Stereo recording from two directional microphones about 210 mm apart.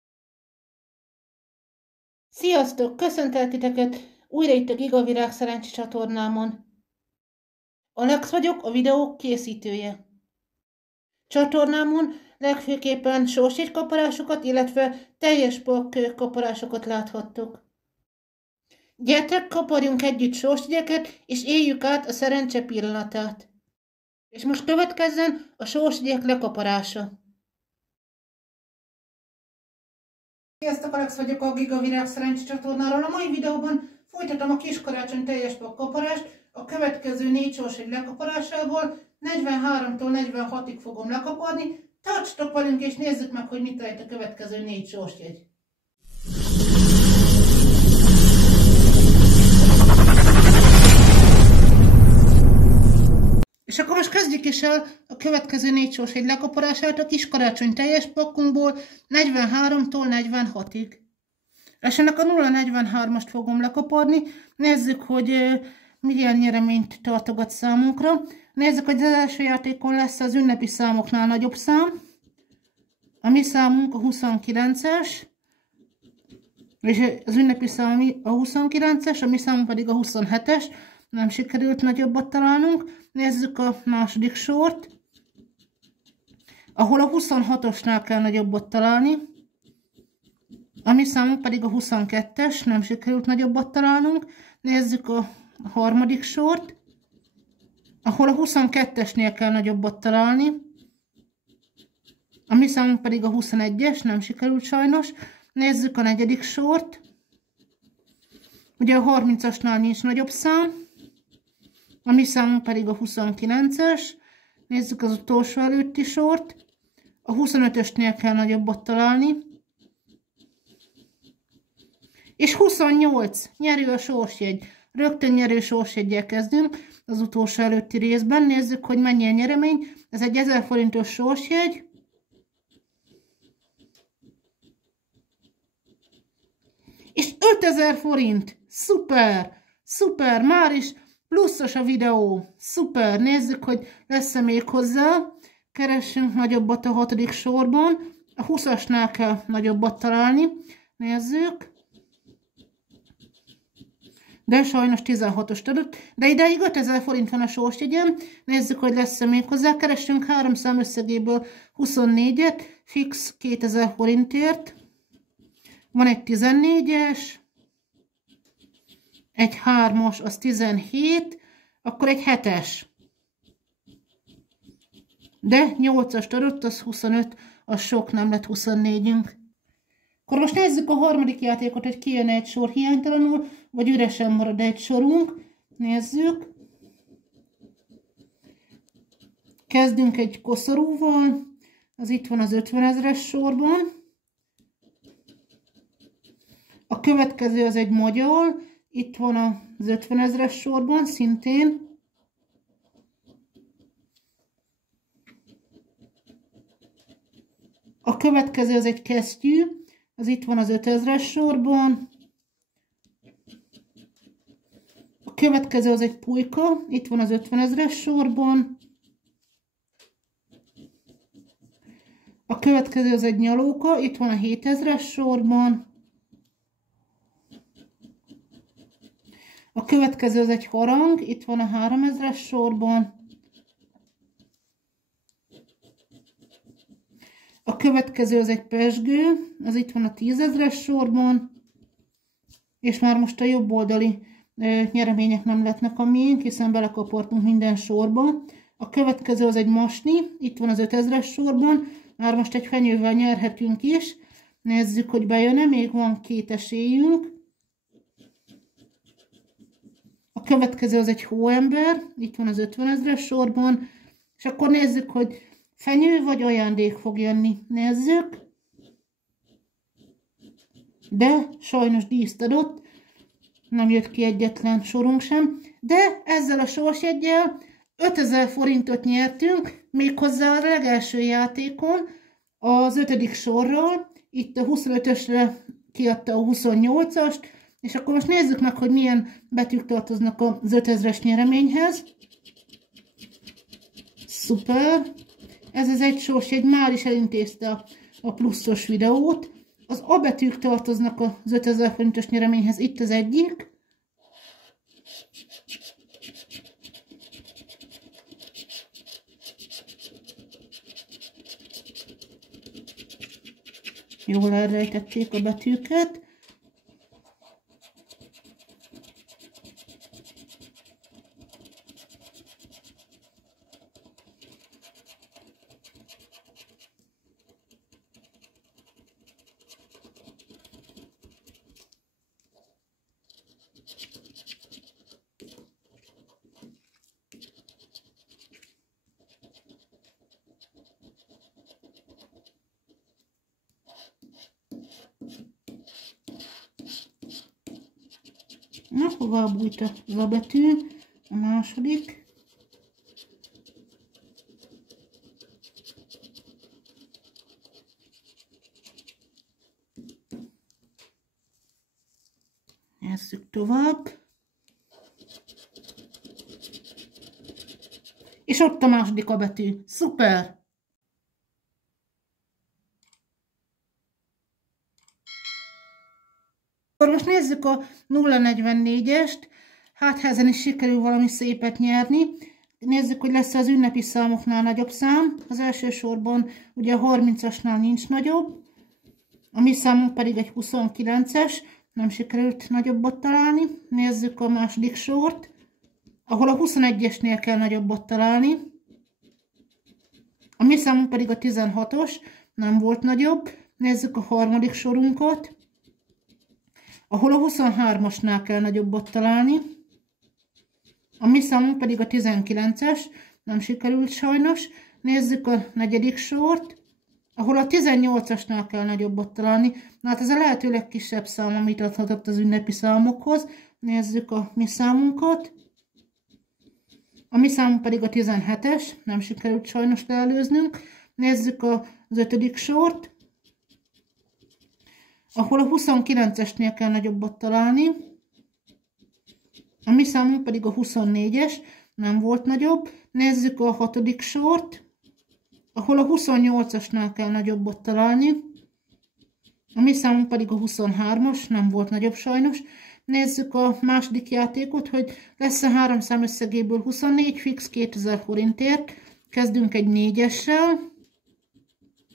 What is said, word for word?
Sziasztok! Köszöntelek titeket újra itt a Gigavirág Szerencsi csatornámon. Alex vagyok, a videók készítője. Csatornámon legfőképpen sorsjegykaparásokat, illetve teljes pakk kaparásokat láthattok. Gyertek, kaparjunk együtt sorsjegyeket, és éljük át a szerencse pillanatát. És most következzen a sorsjegyek lekaparása. Sziasztok, Alex vagyok a Gigavirág Szerencsi csatornáról. A mai videóban folytatom a kiskarácsony teljes pakk kaparást a következő négy sorsjegy lekaparásával. negyvenháromtól negyvenhatig fogom lekaparni. Tartsatok velünk és nézzük meg, hogy mit rejt a következő négy sorsjegy. És akkor most kezdjük is el a következő négy sorsjegy lekaparását a kiskarácsony teljes pakkunkból negyvenháromtól negyvenhatig. És ennek a nulla negyvenhármast fogom lekaparni. Nézzük, hogy uh, milyen nyereményt tartogat számunkra. Nézzük, hogy az első játékon lesz az ünnepi számoknál nagyobb szám. A mi számunk a huszonkilences. És az ünnepi szám a huszonkilences, a mi számunk pedig a huszonhetes. Nem sikerült nagyobbat találnunk. Nézzük a második sort, ahol a huszonhatosnál kell nagyobbat találni. A mi számunk pedig a huszonkettes, nem sikerült nagyobbat találnunk. Nézzük a harmadik sort, ahol a huszonkettesnél kell nagyobbat találni. A mi számunk pedig a huszonegyes, nem sikerült sajnos. Nézzük a negyedik sort. Ugye a harmincasnál nincs nagyobb szám. A mi számunk pedig a huszonkilences. Nézzük az utolsó előtti sort. A huszonötösnél kell nagyobbat találni. És huszonnyolc. Nyerő a sorsjegy. Rögtön nyerő sorsjeggyel kezdünk az utolsó előtti részben. Nézzük, hogy mennyi a nyeremény. Ez egy ezer forintos sorsjegy. És ötezer forint. Szuper! Szuper! Már is pluszos a videó. Szuper! Nézzük, hogy lesz-e még hozzá. Keressünk nagyobbat a hatodik sorban. A huszasnál kell nagyobbat találni. Nézzük. De sajnos tizenhatost adott. De ideig ötezer forint van a sorsjegyem. Nézzük, hogy lesz-e még hozzá. Keressünk három szám összegéből huszonnégyet. Fix kétezer forintért. Van egy tizennégyes. Egy hármas, az tizenhét, akkor egy hetes. De nyolcast adott, az huszonöt, az sok, nem lett huszonnégyünk. Akkor most nézzük a harmadik játékot, hogy kijön egy sor hiánytalanul, vagy üresen marad egy sorunk. Nézzük. Kezdünk egy koszorúval, az itt van az ötvenezres sorban. A következő az egy magyar. Itt van az ötvenezres sorban, szintén. A következő az egy kesztyű, az itt van az ötezres sorban. A következő az egy pulyka, itt van az ötvenezres sorban. A következő az egy nyalóka, itt van a hétezres sorban. A következő az egy harang, itt van a háromezres sorban. A következő az egy pezsgő, az itt van a tízezres sorban, és már most a jobb oldali ö, nyeremények nem lettnek a miénk, hiszen belekapartunk minden sorba. A következő az egy masni, itt van az ötezres sorban, már most egy fenyővel nyerhetünk is. Nézzük, hogy bejön-e, még van két esélyünk. A következő az egy hóember, itt van az ötvenezres sorban, és akkor nézzük, hogy fenyő vagy ajándék fog jönni. Nézzük. De sajnos díszt adott, nem jött ki egyetlen sorunk sem, de ezzel a sorsjeggyel ötezer forintot nyertünk, méghozzá a legelső játékon, az ötödik sorral, itt a huszonötösre kiadta a huszonnyolcast, és akkor most nézzük meg, hogy milyen betűk tartoznak az ötezres nyereményhez. Szuper! Ez az egy sorsjegy már is elintézte a, a pluszos videót. Az A betűk tartoznak az ötezer forintos nyereményhez, itt az egyik. Jól elrejtették a betűket. Na, hová bújt az a betű? A második. Nézzük tovább. És ott a második a betű. Szuper! Most nézzük a nulla negyvennégyest, hát ha ezen is sikerül valami szépet nyerni. Nézzük, hogy lesz az ünnepi számoknál nagyobb szám. Az első sorban ugye a harmincasnál nincs nagyobb, a mi számunk pedig egy huszonkilences, nem sikerült nagyobbat találni. Nézzük a második sort, ahol a huszonegyesnél kell nagyobbat találni. A mi számunk pedig a tizenhatos, nem volt nagyobb. Nézzük a harmadik sorunkat, ahol a huszonhármasnál kell nagyobbat találni. A mi számunk pedig a tizenkilences, nem sikerült sajnos. Nézzük a negyedik sort, ahol a tizennyolcasnál kell nagyobbat találni. Na hát ez a lehető legkisebb szám, amit adhatott az ünnepi számokhoz. Nézzük a mi számunkat. A mi számunk pedig a tizenhetes, nem sikerült sajnos leelőznünk. Nézzük az ötödik sort, ahol a huszonkilencesnél kell nagyobbat találni. A mi számunk pedig a huszonnégyes, nem volt nagyobb. Nézzük a hatodik sort, ahol a huszonnyolcasnál kell nagyobbat találni. A mi számunk pedig a huszonhármas, nem volt nagyobb sajnos. Nézzük a második játékot, hogy lesz-e három szám összegéből huszonnégy fix kétezer forintért. Kezdünk egy négyessel.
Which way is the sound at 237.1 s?
40° right (ahead or behind).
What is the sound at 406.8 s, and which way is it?
Speech, 45° right (ahead or behind).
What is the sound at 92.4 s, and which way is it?
Speech, 55° right (ahead or behind).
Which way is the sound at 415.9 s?
50° right (ahead or behind).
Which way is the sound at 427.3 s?
45° right (ahead or behind).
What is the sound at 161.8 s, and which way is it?
Speech, 50° right (ahead or behind).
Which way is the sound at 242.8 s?
45° right (ahead or behind).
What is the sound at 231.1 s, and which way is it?
Speech, 45° right (ahead or behind).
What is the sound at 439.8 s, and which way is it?
Speech, 45° right (ahead or behind).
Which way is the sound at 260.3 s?
40° right (ahead or behind).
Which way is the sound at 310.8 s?
5° left (ahead or behind).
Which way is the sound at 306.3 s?
10° left (ahead or behind).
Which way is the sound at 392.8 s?
45° right (ahead or behind).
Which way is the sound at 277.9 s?
50° right (ahead or behind).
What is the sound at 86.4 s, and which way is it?
Speech, 55° right (ahead or behind).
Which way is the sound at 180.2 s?
40° right (ahead or behind).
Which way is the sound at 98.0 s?
55° right (ahead or behind).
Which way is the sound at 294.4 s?
45° right (ahead or behind).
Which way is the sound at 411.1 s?
40° right (ahead or behind).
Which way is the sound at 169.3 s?
50° right (ahead or behind).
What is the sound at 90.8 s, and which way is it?
Speech, 55° right (ahead or behind).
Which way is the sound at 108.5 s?
55° right (ahead or behind).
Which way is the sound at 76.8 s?
50° right (ahead or behind).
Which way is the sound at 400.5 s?
45° right (ahead or behind).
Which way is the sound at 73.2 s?
55° right (ahead or behind).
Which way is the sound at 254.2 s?
40° right (ahead or behind).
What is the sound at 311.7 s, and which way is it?
Scratch, 15° right (ahead or behind).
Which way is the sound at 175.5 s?
50° right (ahead or behind).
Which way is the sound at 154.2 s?
50° right (ahead or behind).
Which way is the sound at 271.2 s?
35° right (ahead or behind).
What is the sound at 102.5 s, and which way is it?
Speech, 50° right (ahead or behind).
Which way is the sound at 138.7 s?
50° right (ahead or behind).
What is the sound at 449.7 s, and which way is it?
Speech, 45° right (ahead or behind).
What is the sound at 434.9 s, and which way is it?
Speech, 45° right (ahead or behind).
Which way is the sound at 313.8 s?
35° right (ahead or behind).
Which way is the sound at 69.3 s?
50° right (ahead or behind).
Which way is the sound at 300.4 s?
45° right (ahead or behind).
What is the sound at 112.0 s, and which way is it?
Speech, 50° right (ahead or behind).